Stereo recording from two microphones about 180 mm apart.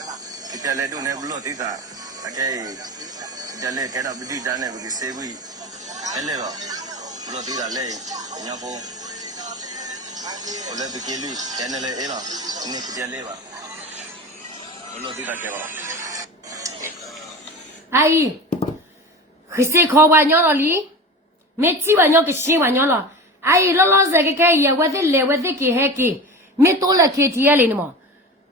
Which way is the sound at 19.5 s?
15° right (ahead or behind).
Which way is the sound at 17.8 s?
15° right (ahead or behind).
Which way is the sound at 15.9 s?
15° right (ahead or behind).